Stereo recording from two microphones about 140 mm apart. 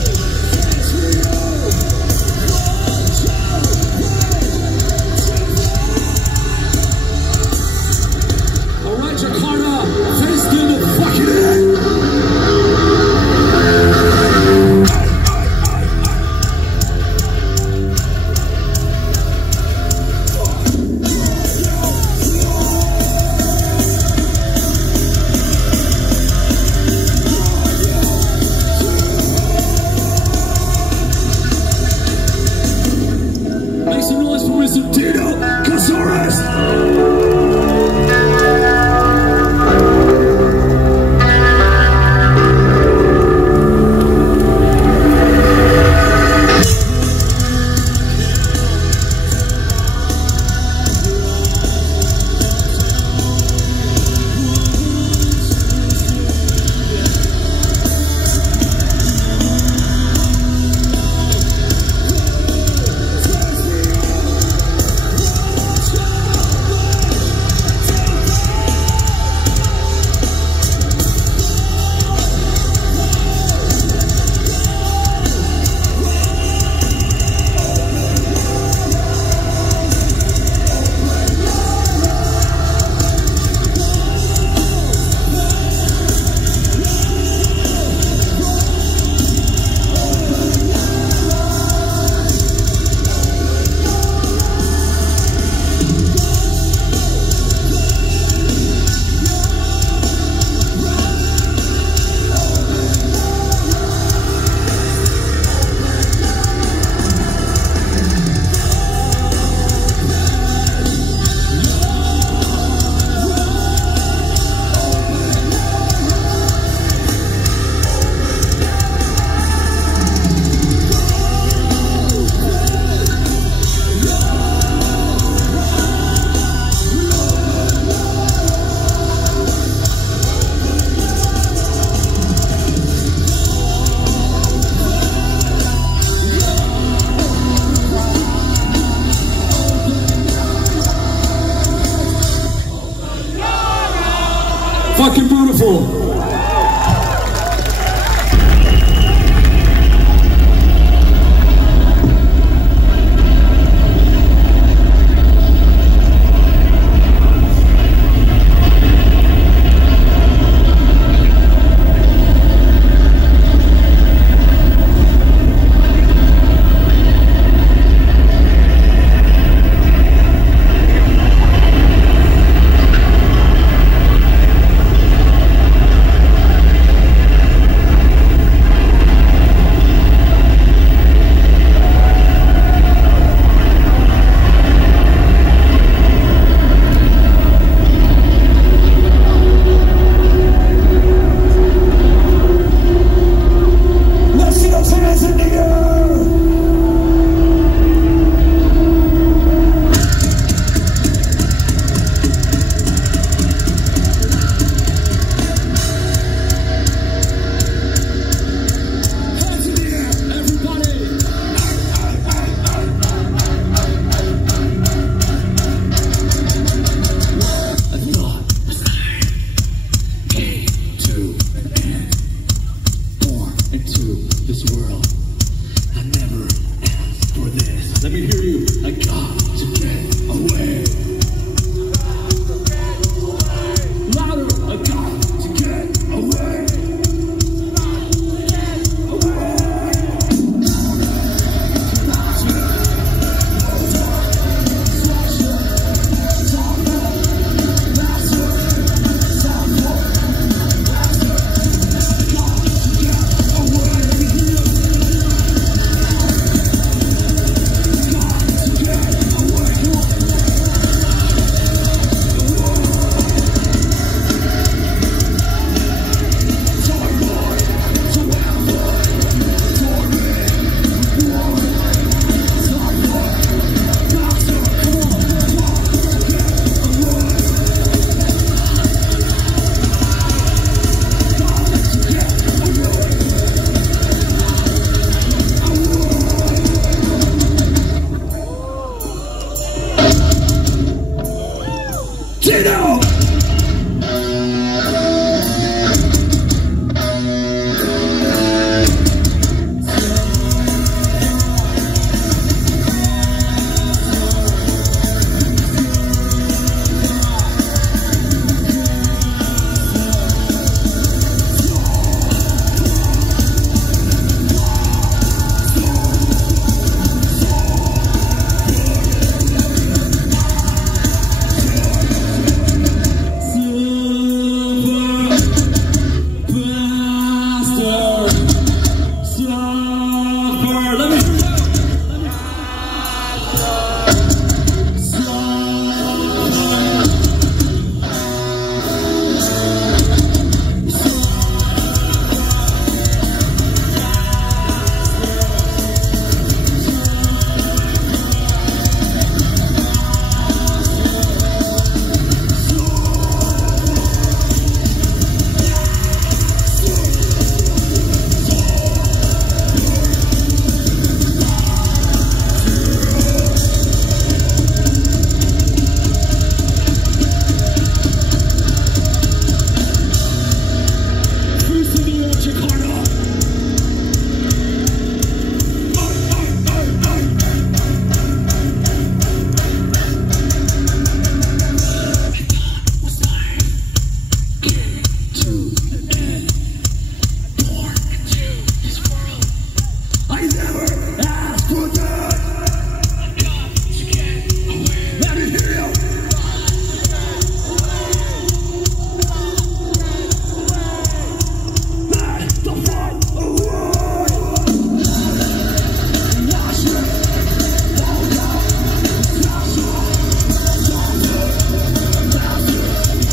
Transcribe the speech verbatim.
Fucking beautiful. born into this world. I never asked for this. Let me hear you. I got to get away. Louder. I got to get away. Ditto!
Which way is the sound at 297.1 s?
35° right (ahead or behind).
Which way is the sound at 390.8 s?
40° left (ahead or behind).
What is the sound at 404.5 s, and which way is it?
Music, 40° left (ahead or behind).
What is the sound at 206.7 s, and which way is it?
Music, 25° right (ahead or behind).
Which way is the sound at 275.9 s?
30° left (ahead or behind).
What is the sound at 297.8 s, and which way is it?
Music, 25° left (ahead or behind).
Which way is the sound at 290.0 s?
40° left (ahead or behind).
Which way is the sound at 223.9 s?
40° left (ahead or behind).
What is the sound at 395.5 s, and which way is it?
Music, 35° left (ahead or behind).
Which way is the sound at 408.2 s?
45° left (ahead or behind).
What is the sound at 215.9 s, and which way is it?
Music, 40° left (ahead or behind).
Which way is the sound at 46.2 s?
10° right (ahead or behind).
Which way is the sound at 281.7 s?
35° left (ahead or behind).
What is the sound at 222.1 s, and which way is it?
Music, 35° left (ahead or behind).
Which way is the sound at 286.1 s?
30° left (ahead or behind).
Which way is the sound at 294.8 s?
35° left (ahead or behind).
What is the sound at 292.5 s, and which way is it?
Yell, 40° left (ahead or behind).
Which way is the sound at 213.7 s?
40° left (ahead or behind).